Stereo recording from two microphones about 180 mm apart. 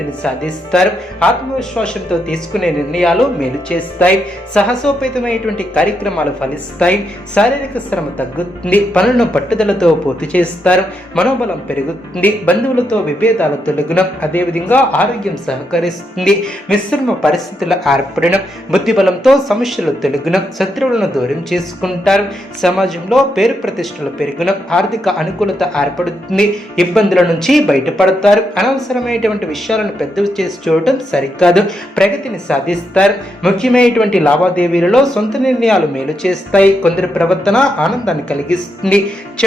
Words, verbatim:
సాధిస్తారు. ఆత్మవిశ్వాసంతో తీసుకునే నిర్ణయాలు మేలు చేస్తాయి. సాహసోపేతమైనటువంటి కార్యక్రమాలు ఫలిస్తాయి. శారీరక శ్రమ తగ్గుతుంది. పనులను పట్టుదలతో పూర్తి చేస్తారు. మనోబలం పెరుగుతుంది. బంధువులతో విభేదాలు తొలగును. అదేవిధంగా ఆరోగ్యం సహకరిస్తుంది. మిశ్రమ పరిస్థితుల ఏర్పడిన బుద్ధిబలంతో సమస్యలు తొలగును. శత్రువులను దూరం చేసుకుంటారు. సమాజంలో పేరు ప్రతిష్టలు పెరుగును. ఆర్థిక అనుకూలత ఏర్పడుతుంది. ఇబ్బందుల నుంచి బయటపడతారు. అనవసరమైనటువంటి విషయాలను పెద్దవి చేసి చూడటం సరికాదు. ప్రగతిని సాధిస్తారు. ముఖ్యమైనటువంటి లావాదేవీలలో సొంత నిర్ణయాలు మేలు చేస్తాయి. కొందరి ప్రవర్తన ఆనందాన్ని కలిగిస్తుంది.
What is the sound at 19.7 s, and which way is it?
Speech, centre (ahead or behind).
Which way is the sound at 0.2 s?
5° left (ahead or behind).